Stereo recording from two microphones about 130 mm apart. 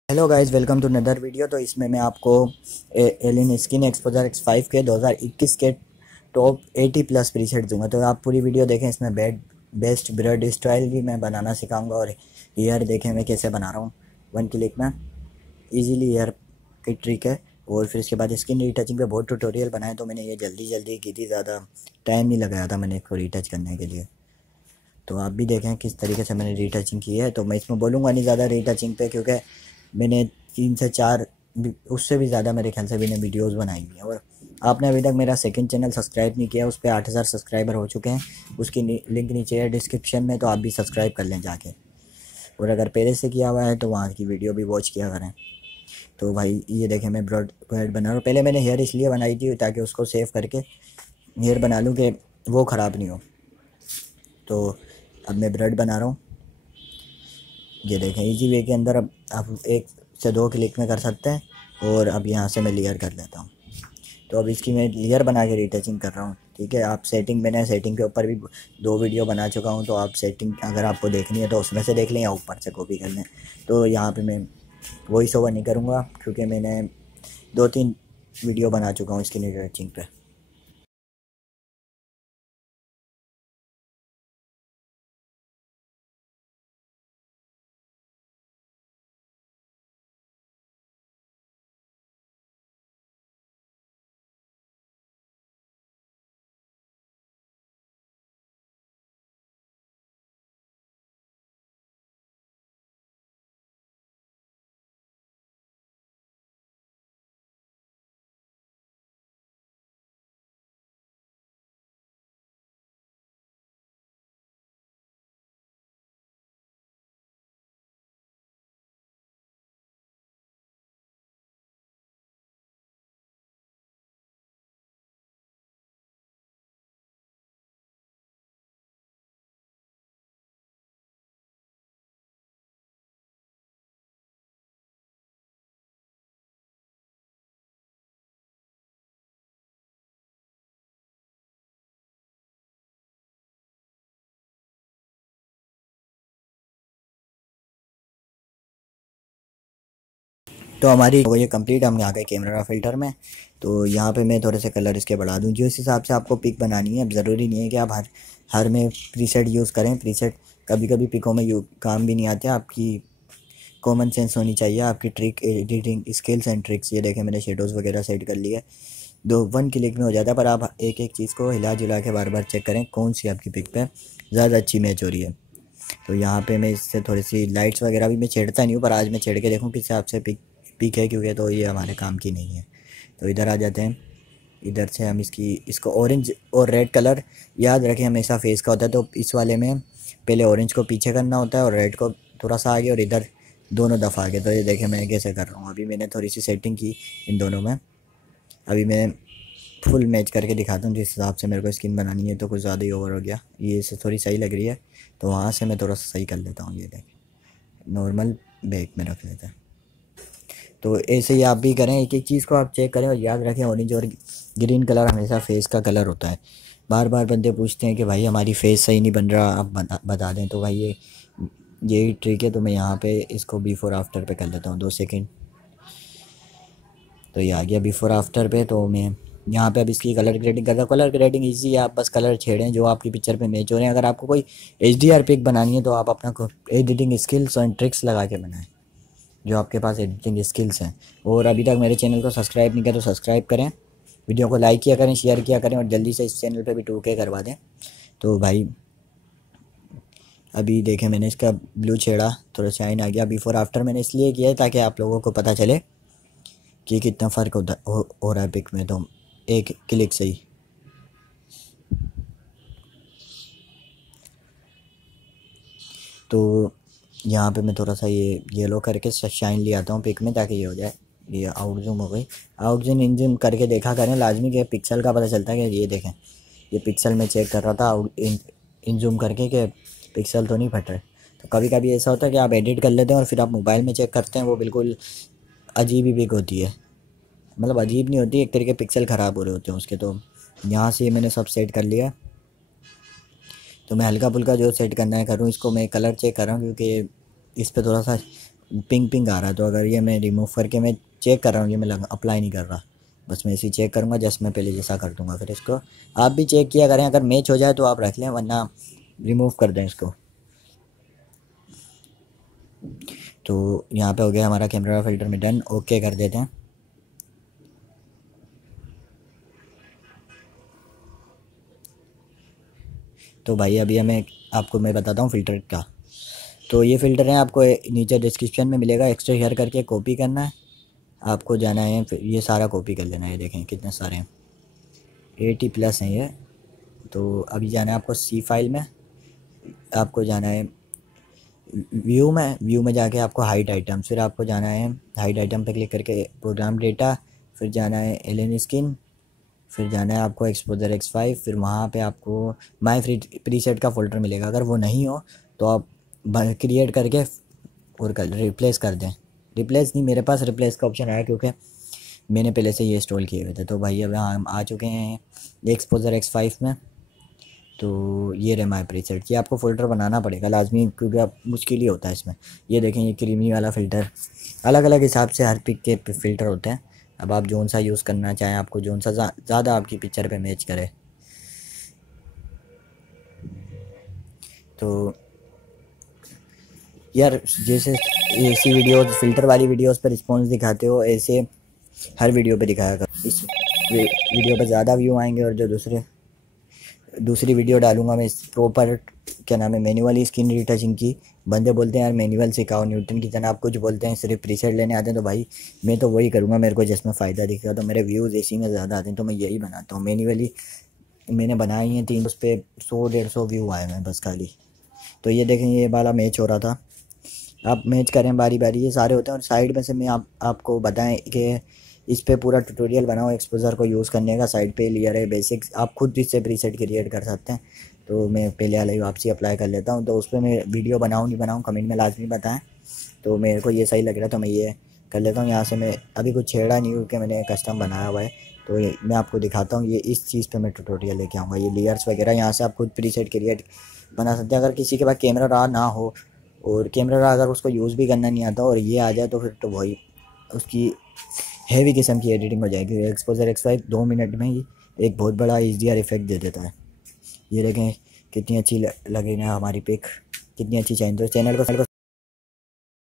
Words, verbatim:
Hello guys, welcome to another video. तो इसमें मैं आपको Elin skin exposure x five के दो हज़ार इक्कीस के टॉप अस्सी प्लस प्रीसेट दूंगा। तो आप पूरी वीडियो देखें। इसमें बेड बेस्ट ब्रेड स्टाइल भी मैं बनाना सिखाऊंगा और हेयर देखें मैं कैसे बना रहा हूँ वन क्लिक में इजीली हेयर की ट्रिक है। और फिर इसके बाद स्किन रीटचिंग पे बहुत ट्यूटोरियल बनाए, तो मैंने ये जल्दी जल्दी की थी, ज़्यादा टाइम नहीं लगाया था मैंने इसको रीटच करने के लिए। तो आप भी देखें किस तरीके से मैंने रीटचिंग की है। तो मैं इसमें बोलूँगा नहीं ज़्यादा रीटचिंग पे, क्योंकि मैंने तीन से चार उससे भी ज़्यादा मेरे ख्याल से मैंने वीडियोस बनाई हैं। और आपने अभी तक मेरा सेकंड चैनल सब्सक्राइब नहीं किया, उस पर आठ हज़ार सब्सक्राइबर हो चुके हैं, उसकी लिंक नीचे है डिस्क्रिप्शन में, तो आप भी सब्सक्राइब कर लें जाके। और अगर पहले से किया हुआ है तो वहाँ की वीडियो भी वॉच किया करें। तो भाई ये देखें मैं ब्रॉड हेड बना रहा हूँ। पहले मैंने हेयर इसलिए बनाई थी ताकि उसको सेव करके हेयर बना लूँ कि वो ख़राब नहीं हो। तो अब मैं ब्रेड बना रहा हूँ। ये देखें इजी वे के अंदर अब आप एक से दो क्लिक में कर सकते हैं। और अब यहाँ से मैं लेयर कर लेता हूँ। तो अब इसकी मैं लेयर बना के रीटचिंग कर रहा हूँ। ठीक है, आप सेटिंग मैंने सेटिंग के ऊपर भी दो वीडियो बना चुका हूँ, तो आप सेटिंग अगर आपको देखनी है तो उसमें से देख लें या ऊपर से कॉपी कर लें। तो यहाँ पे मैं वॉइस ओवर नहीं करूँगा क्योंकि मैंने दो तीन वीडियो बना चुका हूँ इसकी रीटचिंग पे। तो हमारी वो ये कंप्लीट हम यहाँ गए कैमरा फ़िल्टर में। तो यहाँ पे मैं थोड़े से कलर इसके बढ़ा दूँ जिस हिसाब से आपको पिक बनानी है। अब ज़रूरी नहीं है कि आप हर हर में प्रीसेट यूज़ करें। प्रीसेट कभी कभी पिकों में यू काम भी नहीं आते। आपकी कॉमन सेंस होनी चाहिए, आपकी trick editing skills and tricks. ये देखें मैंने शेडोज़ वगैरह सेट कर लिए, दो वन क्लिक में हो जाता है। पर आप एक एक चीज़ को हिला जुला के बार बार चेक करें कौन सी आपकी पिक पे ज़्यादा अच्छी मैच हो रही है। तो यहाँ पर मैं इससे थोड़ी सी लाइट्स वगैरह भी मैं छेड़ता नहीं हूँ, पर आज मैं छेड़ के देखूँ किस हिसाब से पिक पिक है, क्योंकि तो ये हमारे काम की नहीं है। तो इधर आ जाते हैं। इधर से हम इसकी इसको ऑरेंज और रेड कलर याद रखें हमेशा फेस का होता है। तो इस वाले में पहले ऑरेंज को पीछे करना होता है और रेड को थोड़ा सा आगे, और इधर दोनों दफ़ा आगे। तो ये देखें मैं कैसे कर रहा हूँ। अभी मैंने थोड़ी सी सेटिंग की इन दोनों में। अभी मैं फुल मैच करके दिखाता हूँ जिस हिसाब से मेरे को स्किन बनानी है। तो कुछ ज़्यादा ही ओवर हो गया, ये इससे थोड़ी सही लग रही है, तो वहाँ से मैं थोड़ा सा सही कर लेता हूँ। ये देखें नॉर्मल बैक में रख लेते हैं। तो ऐसे ही आप भी करें, एक एक चीज़ को आप चेक करें। और याद रखें ऑरेंज और ग्रीन कलर हमेशा फेस का कलर होता है। बार बार बंदे पूछते हैं कि भाई हमारी फेस सही नहीं बन रहा, आप बता बता दें। तो भाई ये यही ट्रिक है। तो मैं यहाँ पे इसको बिफ़ोर आफ्टर पे कर लेता हूँ दो सेकंड। तो ये आ गया बिफ़ोर आफ्टर पे। तो मैं यहाँ पे अब इसकी कलर ग्रेडिंग करता हूँ। कलर ग्रेडिंग ईजी है, आप बस कलर छेड़ें जो आपकी पिक्चर पे मैच हो रहे हैं। अगर आपको कोई एच डी आर पिक बनानी है तो आप अपना एडिटिंग स्किल्स और ट्रिक्स लगा के बनाएं जो आपके पास एडिटिंग स्किल्स हैं। और अभी तक मेरे चैनल को सब्सक्राइब नहीं किया तो सब्सक्राइब करें, वीडियो को लाइक किया करें, शेयर किया करें, और जल्दी से इस चैनल पे भी टू के करवा दें। तो भाई अभी देखें मैंने इसका ब्लू छेड़ा, थोड़ा शाइन आ गया। बिफोर आफ्टर मैंने इसलिए किया है ताकि आप लोगों को पता चले कि कितना फ़र्क हो, हो रहा है पिक में। तो एक क्लिक सही। तो यहाँ पे मैं थोड़ा सा ये येलो करके शाइन ले आता हूँ पिक में ताकि ये हो जाए। ये आउट जूम हो गई। आउट जूम इन जूम करके देखा करें लाजमी कि पिक्सल का पता चलता है कि ये देखें, ये पिक्सल में चेक कर रहा था आउट इन इन जूम करके कि पिक्सल तो नहीं फट रहे। तो कभी कभी ऐसा होता है कि आप एडिट कर लेते हैं और फिर आप मोबाइल में चेक करते हैं, वो बिल्कुल अजीब ही पिक होती है। मतलब अजीब नहीं होती, एक तरीके पिक्सल ख़राब हो रहे होते हैं उसके। तो यहाँ से मैंने सब सेट कर लिया। तो मैं हल्का फुल्का जो सेट करना है करूँ। इसको मैं कलर चेक कर रहा हूँ क्योंकि इस पर थोड़ा सा पिंक पिंक आ रहा है। तो अगर ये मैं रिमूव करके मैं चेक कर रहा हूँ, ये मैं अप्लाई नहीं कर रहा, बस मैं इसी चेक करूँगा जस्ट मैं पहले जैसा कर दूँगा। फिर इसको आप भी चेक किया करें, अगर मैच हो जाए तो आप रख लें, वरना रिमूव कर दें इसको। तो यहाँ पे हो गया हमारा कैमरा फ़िल्टर में डन। ओके कर देते हैं। तो भाई अभी हमें आपको मैं बताता हूँ फ़िल्टर का। तो ये फ़िल्टर है, आपको नीचे डिस्क्रिप्शन में मिलेगा। एक्स्ट्रा हेयर करके कॉपी करना है, आपको जाना है, फिर ये सारा कॉपी कर लेना है। ये देखें कितने सारे हैं, एटी प्लस हैं ये। तो अभी जाना है आपको सी फाइल में, आपको जाना है व्यू में। व्यू में जाके आपको हाइड आइटम, फिर आपको जाना है हाइड आइटम पे क्लिक करके प्रोग्राम डेटा, फिर जाना है एलियन स्किन, फिर जाना है आपको एक्सपोजर एक्स फाइव। फिर वहाँ पे आपको माई फ्री प्रीसेट का फ़ोल्डर मिलेगा। अगर वो नहीं हो तो आप क्रिएट करके और कर रिप्लेस कर दें। रिप्लेस नहीं, मेरे पास रिप्लेस का ऑप्शन आया क्योंकि मैंने पहले से ये इंस्टॉल किए हुए थे। तो भाई अब यहाँ हम आ चुके हैं एक्सपोजर एक्स फाइव में। तो ये रहे माई प्रीसेट। ये आपको फ़ोल्डर बनाना पड़ेगा लाजमी, क्योंकि आप मुश्किल ही होता है इसमें। ये देखें ये क्रीमी वाला फ़िल्टर, अलग अलग हिसाब से हर पिक के फ़िल्टर होते हैं। अब आप जोन सा यूज़ करना चाहें, आपको जोन सा ज़्यादा आपकी पिक्चर पे मैच करे। तो यार जैसे ऐसी वीडियोस फ़िल्टर वाली वीडियोस पर रिस्पॉन्स दिखाते हो, ऐसे हर वीडियो पे दिखाया करो। इस वीडियो पर ज़्यादा व्यू आएंगे और जो दूसरे दूसरी वीडियो डालूंगा मैं प्रॉपर क्या नाम है मैनुअली स्क्रीन रिटचिंग की। बंदे बोलते हैं यार मैनुअल सिखाओ न्यूटन की तरह, आप कुछ बोलते हैं सिर्फ प्रीसेट लेने आते हैं। तो भाई मैं तो वही करूँगा, मेरे को जिसमें फ़ायदा दिखेगा। तो मेरे व्यूज़ इसी में ज़्यादा आते हैं तो मैं यही बनाता हूँ। मैनुअली मैंने बनाई हैं तीन, उस पर सौ डेढ़ सौ व्यू आए हैं बस खाली। तो ये देखें ये वाला मैच हो रहा था, आप मैच करें बारी बारी, ये सारे होते हैं। और साइड में से मैं आप आपको बताएं कि इस पे पूरा ट्यूटोरियल बनाओ एक्सपोजर को यूज़ करने का। साइड पे लिया रहे बेसिक्स, आप खुद इससे प्रीसेट क्रिएट कर सकते हैं। तो मैं पहले वाला ही वापसी अप्लाई कर लेता हूँ। तो उस पर मैं वीडियो बनाऊँ नहीं बनाऊँ कमेंट में लाजमी बताएं। तो मेरे को ये सही लग रहा है तो मैं ये कर लेता हूँ। यहाँ से मैं अभी कुछ छेड़ा नहीं क्योंकि मैंने कस्टम बनाया हुआ है। तो मैं आपको दिखाता हूँ, ये इस चीज़ पे मैं ट्यूटोरियल लेके आऊँगा। ये लेयर्स वगैरह यहाँ से आप खुद प्रीसेट क्रिएट बना सकते हैं। अगर किसी के पास कैमरा रहा ना हो और कैमरा रहा अगर उसको यूज़ भी करना नहीं आता और ये आ जाए तो फिर तो वही उसकी हैवी किस्म की एडिटिंग हो जाएगी। एक्सपोजर एक्स फाइव दो मिनट में ही एक बहुत बड़ा ईजीआर इफेक्ट दे देता है। ये देखें कितनी अच्छी लगेगी हमारी पिक, कितनी अच्छी चाहिए। तो चैनल को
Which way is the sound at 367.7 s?
30° left (ahead or behind).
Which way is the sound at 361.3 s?
45° left (ahead or behind).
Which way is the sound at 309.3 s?
65° left (ahead or behind).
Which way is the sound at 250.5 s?
45° left (ahead or behind).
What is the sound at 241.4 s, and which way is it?
Speech, 45° left (ahead or behind).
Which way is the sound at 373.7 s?
30° left (ahead or behind).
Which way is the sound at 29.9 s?
35° left (ahead or behind).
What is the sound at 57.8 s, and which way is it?
Speech, 30° left (ahead or behind).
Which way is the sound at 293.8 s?
40° left (ahead or behind).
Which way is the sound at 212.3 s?
50° left (ahead or behind).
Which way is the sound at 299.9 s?
65° left (ahead or behind).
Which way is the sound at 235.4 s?
30° left (ahead or behind).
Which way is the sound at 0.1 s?
35° left (ahead or behind).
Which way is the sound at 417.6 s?
30° left (ahead or behind).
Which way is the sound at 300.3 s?
35° left (ahead or behind).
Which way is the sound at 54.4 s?
25° left (ahead or behind).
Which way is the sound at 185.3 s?
35° left (ahead or behind).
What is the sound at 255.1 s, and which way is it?
Speech, 40° left (ahead or behind).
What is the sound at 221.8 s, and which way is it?
Speech, 40° left (ahead or behind).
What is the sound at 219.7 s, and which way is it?
Speech, 35° left (ahead or behind).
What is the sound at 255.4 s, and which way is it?
Speech, 55° left (ahead or behind).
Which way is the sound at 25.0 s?
20° left (ahead or behind).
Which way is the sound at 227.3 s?
45° left (ahead or behind).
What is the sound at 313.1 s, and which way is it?
Speech, 45° left (ahead or behind).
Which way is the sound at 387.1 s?
35° left (ahead or behind).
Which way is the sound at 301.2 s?
35° left (ahead or behind).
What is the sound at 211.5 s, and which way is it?
Speech, 40° left (ahead or behind).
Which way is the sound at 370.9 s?
35° left (ahead or behind).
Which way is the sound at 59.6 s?
30° left (ahead or behind).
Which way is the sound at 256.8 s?
45° left (ahead or behind).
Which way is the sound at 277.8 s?
15° left (ahead or behind).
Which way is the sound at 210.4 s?
30° left (ahead or behind).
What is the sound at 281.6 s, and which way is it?
Speech, 40° left (ahead or behind).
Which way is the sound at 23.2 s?
20° left (ahead or behind).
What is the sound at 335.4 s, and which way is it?
Speech, 50° left (ahead or behind).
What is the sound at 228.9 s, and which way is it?
Speech, 45° left (ahead or behind).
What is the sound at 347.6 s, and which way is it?
Speech, 35° left (ahead or behind).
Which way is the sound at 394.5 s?
25° left (ahead or behind).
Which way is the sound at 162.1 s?
30° left (ahead or behind).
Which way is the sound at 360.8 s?
90° left.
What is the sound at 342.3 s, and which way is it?
Speech, 35° left (ahead or behind).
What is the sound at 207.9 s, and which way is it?
Speech, 40° left (ahead or behind).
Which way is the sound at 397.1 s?
40° left (ahead or behind).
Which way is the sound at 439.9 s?
25° left (ahead or behind).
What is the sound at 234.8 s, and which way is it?
Speech, 65° left (ahead or behind).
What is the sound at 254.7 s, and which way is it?
Speech, 65° left (ahead or behind).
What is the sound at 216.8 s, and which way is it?
Speech, 45° left (ahead or behind).